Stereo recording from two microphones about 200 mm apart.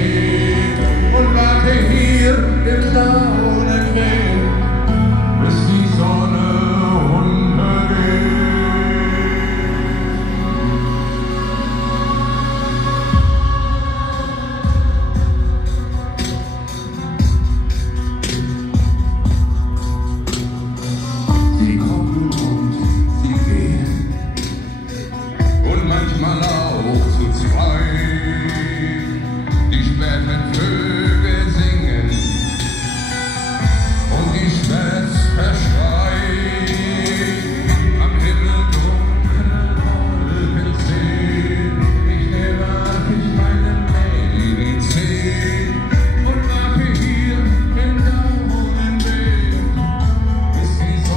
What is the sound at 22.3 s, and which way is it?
Music, 35° left (ahead or behind).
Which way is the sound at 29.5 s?
65° left (ahead or behind).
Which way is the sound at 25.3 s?
55° left (ahead or behind).